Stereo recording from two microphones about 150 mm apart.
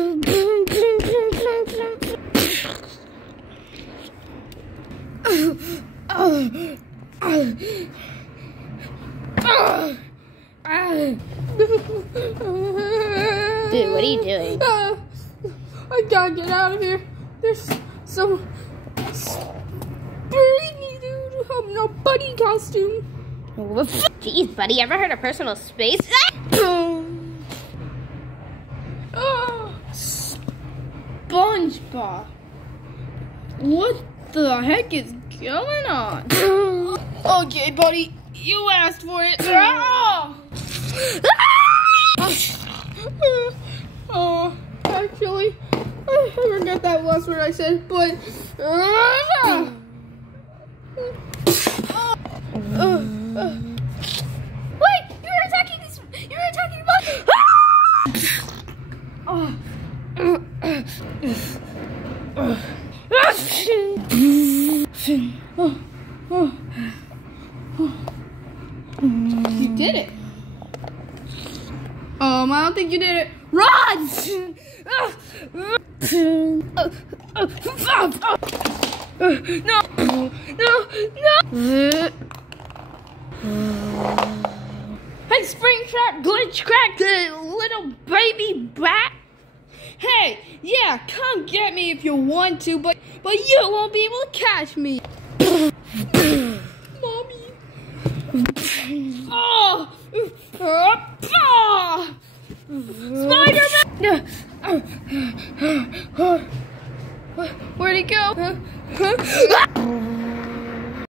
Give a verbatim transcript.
Dude, what are you doing? Uh, I gotta get out of here. There's some spooky dude in a bunny costume. Jeez, buddy, ever heard of personal space? Oh, SpongeBob. What the heck is going on? Okay, buddy, you asked for it. Oh, oh actually, I forgot that last word I said, but. Uh, uh, uh. Wait, you're attacking this. You're attacking the. Oh. You did it. Um, I don't think you did it. Run! No! No! No! Hey, Springtrap Glitch Crack, the little baby bat. Hey, yeah, come get me if you want to, but but you won't be able to catch me. Mommy. Oh! Oh! Spider-Man! Where'd he go?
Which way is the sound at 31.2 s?
35° left (ahead or behind).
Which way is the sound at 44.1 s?
25° right (ahead or behind).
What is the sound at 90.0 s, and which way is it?
A woman's voice, 50° left (ahead or behind).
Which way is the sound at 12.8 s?
5° right (ahead or behind).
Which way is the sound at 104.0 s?
5° right (ahead or behind).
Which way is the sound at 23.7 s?
10° right (ahead or behind).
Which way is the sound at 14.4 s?
30° right (ahead or behind).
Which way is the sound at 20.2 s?
20° right (ahead or behind).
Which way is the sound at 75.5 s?
5° left (ahead or behind).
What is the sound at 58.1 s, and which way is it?
Beatboxing, 10° right (ahead or behind).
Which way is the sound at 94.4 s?
20° left (ahead or behind).